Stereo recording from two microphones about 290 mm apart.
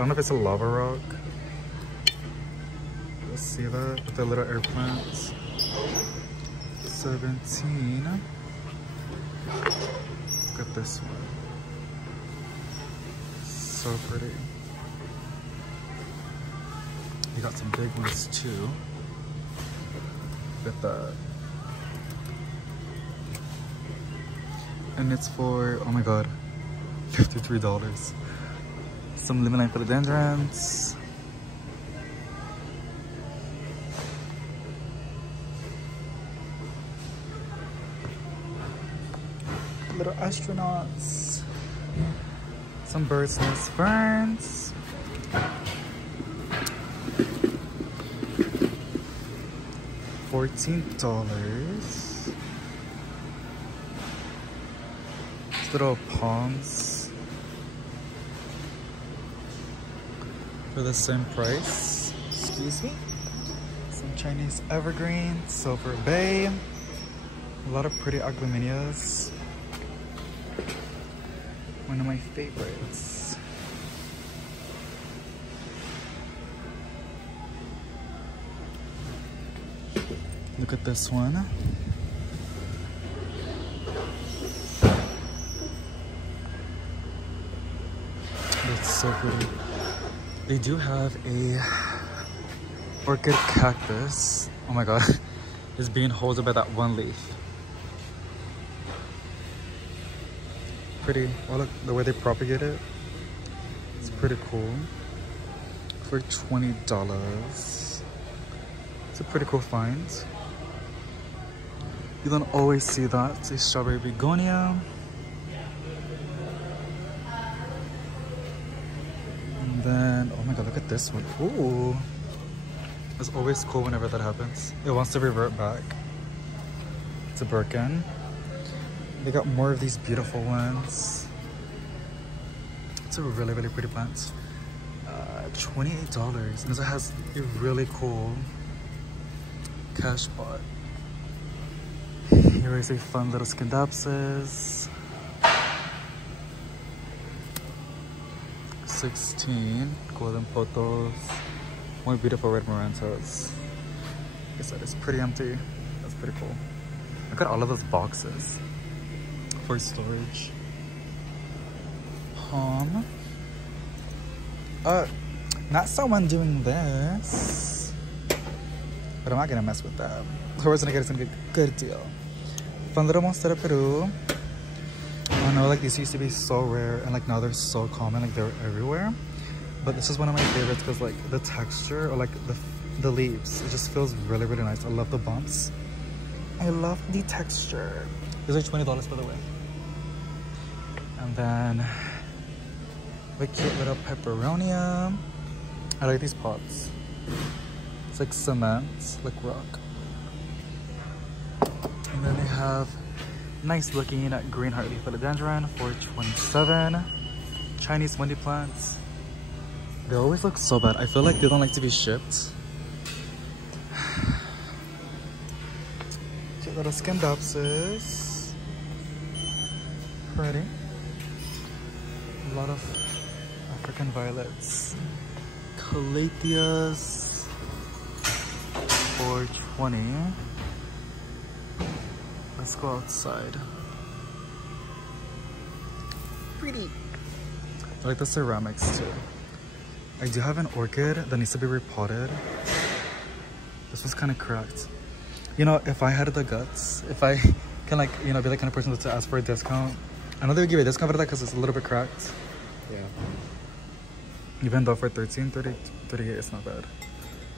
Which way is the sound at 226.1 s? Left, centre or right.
Centre.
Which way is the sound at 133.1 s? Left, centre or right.
Centre.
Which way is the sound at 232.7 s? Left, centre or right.
Centre.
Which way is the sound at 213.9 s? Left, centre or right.
Centre.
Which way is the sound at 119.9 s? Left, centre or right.
Centre.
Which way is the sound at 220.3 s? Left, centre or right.
Centre.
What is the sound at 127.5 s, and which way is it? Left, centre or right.
Speech, centre.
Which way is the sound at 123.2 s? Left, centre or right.
Centre.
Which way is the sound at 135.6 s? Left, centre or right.
Centre.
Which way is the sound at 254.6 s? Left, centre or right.
Centre.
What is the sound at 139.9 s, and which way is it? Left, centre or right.
Speech, centre.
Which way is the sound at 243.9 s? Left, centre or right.
Centre.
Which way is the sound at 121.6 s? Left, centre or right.
Centre.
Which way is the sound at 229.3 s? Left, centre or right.
Centre.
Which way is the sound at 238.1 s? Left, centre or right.
Centre.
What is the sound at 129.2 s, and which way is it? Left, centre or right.
Speech, centre.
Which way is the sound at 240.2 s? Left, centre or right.
Centre.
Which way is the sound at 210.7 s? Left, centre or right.
Centre.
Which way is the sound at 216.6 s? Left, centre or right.
Centre.